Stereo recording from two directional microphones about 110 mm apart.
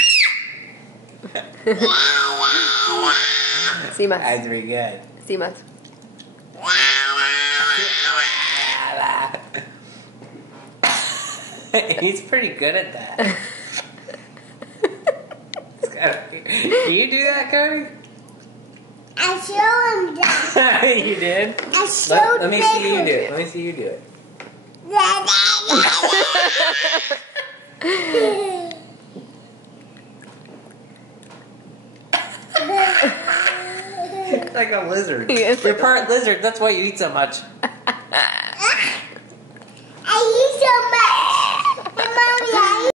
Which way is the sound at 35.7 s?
25° right (ahead or behind).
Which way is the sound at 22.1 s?
25° left (ahead or behind).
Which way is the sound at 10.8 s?
30° right (ahead or behind).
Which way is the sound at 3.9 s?
20° left (ahead or behind).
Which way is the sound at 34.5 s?
30° right (ahead or behind).